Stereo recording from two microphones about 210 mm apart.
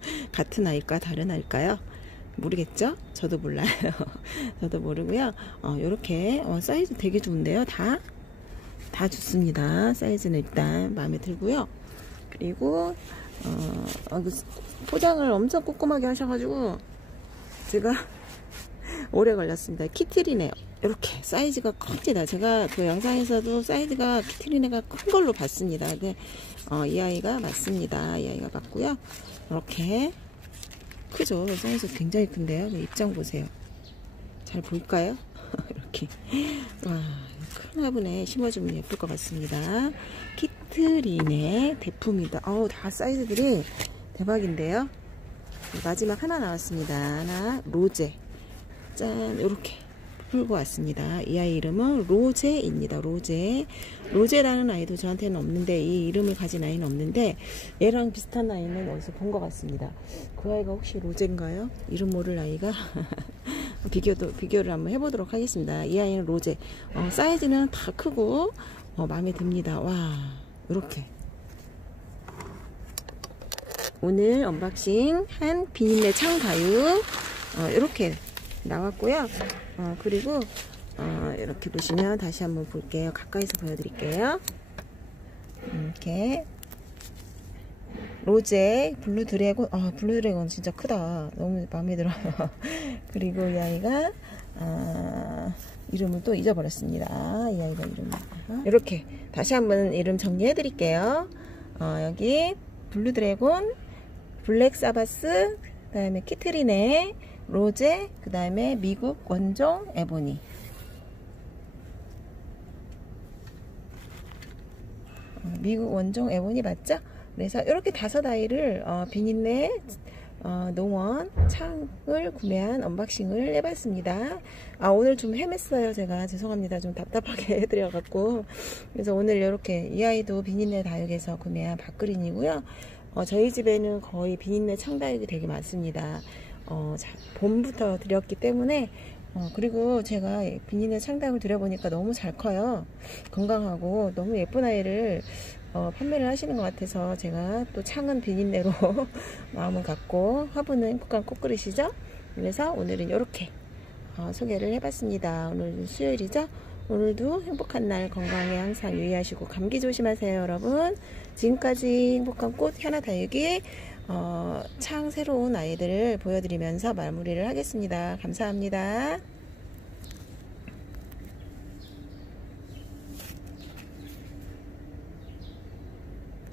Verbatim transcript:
같은 아이일까 다른 아이일까요? 모르겠죠? 저도 몰라요. 저도 모르고요. 어, 요렇게 어, 사이즈 되게 좋은데요. 다, 다 좋습니다. 사이즈는 일단 마음에 들고요. 그리고 어, 어, 포장을 엄청 꼼꼼하게 하셔가지고 제가 오래 걸렸습니다. 키트리네요. 이렇게 사이즈가 큽니다. 제가 그 영상에서도 사이즈가 키트리네가 큰 걸로 봤습니다. 근데 어, 이 아이가 맞습니다. 이 아이가 맞고요. 이렇게 크죠. 사이즈 굉장히 큰데요. 입장 보세요. 잘 보일까요? 이렇게 와, 큰 화분에 심어주면 예쁠 것 같습니다. 키트리네 대품이다. 어우, 다 사이즈들이 대박인데요. 마지막 하나 나왔습니다. 하나 로제. 짠, 이렇게 풀고 왔습니다. 이 아이 이름은 로제입니다. 로제. 로제라는 아이도 저한테는 없는데, 이 이름을 가진 아이는 없는데, 얘랑 비슷한 아이는 어디서 본 것 같습니다. 그 아이가 혹시 로제인가요? 이름 모를 아이가? 비교도, 비교를 한번 해보도록 하겠습니다. 이 아이는 로제. 어, 사이즈는 다 크고, 어, 마음에 듭니다. 와, 이렇게. 오늘 언박싱 한 비닐내 창다육, 어, 이렇게 나왔고요. 어, 그리고 어, 이렇게 보시면 다시 한번 볼게요. 가까이서 보여드릴게요. 이렇게 로제 블루 드래곤. 아, 블루 드래곤 진짜 크다. 너무 마음에 들어요. 그리고 이 아이가 아, 이름을 또 잊어버렸습니다. 이 아이가 이름을 이렇게 다시 한번 이름 정리해 드릴게요. 어, 여기 블루 드래곤, 블랙 사바스, 그 다음에 키트리네, 로제, 그 다음에 미국 원종 에보니. 미국 원종 에보니 맞죠? 그래서 이렇게 다섯 아이를 어, 비닐내 어, 농원 창을 구매한 언박싱을 해봤습니다. 아, 오늘 좀 헤맸어요. 제가 죄송합니다. 좀 답답하게 해드려갖고. 그래서 오늘 이렇게 이 아이도 비닐내 다육에서 구매한 박그린이고요. 어, 저희 집에는 거의 비닐내 창다육이 되게 많습니다. 어, 자, 봄부터 드렸기 때문에 어, 그리고 제가 비닐내 창다육을 드려보니까 너무 잘 커요. 건강하고 너무 예쁜 아이를 어, 판매를 하시는 것 같아서 제가 또 창은 비닐내로 마음을 갖고 화분은 행복한 꽃그릇이죠. 그래서 오늘은 이렇게 어, 소개를 해봤습니다. 오늘 수요일이죠. 오늘도 행복한 날, 건강에 항상 유의하시고 감기 조심하세요, 여러분. 지금까지 행복한 꽃 현아다육이 어, 창 새로운 아이들을 보여드리면서 마무리를 하겠습니다. 감사합니다.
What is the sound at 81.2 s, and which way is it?
Speech, 15° left (ahead or behind).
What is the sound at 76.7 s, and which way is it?
Speech, 5° right (ahead or behind).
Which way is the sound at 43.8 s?
30° right (ahead or behind).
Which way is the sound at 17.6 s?
10° left (ahead or behind).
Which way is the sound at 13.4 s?
30° right (ahead or behind).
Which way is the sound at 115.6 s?
5° left (ahead or behind).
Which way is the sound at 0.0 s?
30° left (ahead or behind).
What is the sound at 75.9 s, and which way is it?
Speech, 25° right (ahead or behind).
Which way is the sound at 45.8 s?
15° left (ahead or behind).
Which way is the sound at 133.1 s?
10° left (ahead or behind).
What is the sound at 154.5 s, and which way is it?
Speech, 5° left (ahead or behind).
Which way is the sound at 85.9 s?
Centre (ahead or behind).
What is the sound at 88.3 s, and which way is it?
Speech, centre (ahead or behind).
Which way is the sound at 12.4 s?
10° right (ahead or behind).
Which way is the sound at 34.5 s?
30° left (ahead or behind).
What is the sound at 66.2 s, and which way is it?
Speech, 25° left (ahead or behind).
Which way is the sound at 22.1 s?
30° left (ahead or behind).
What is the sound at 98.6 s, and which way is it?
Speech, 5° left (ahead or behind).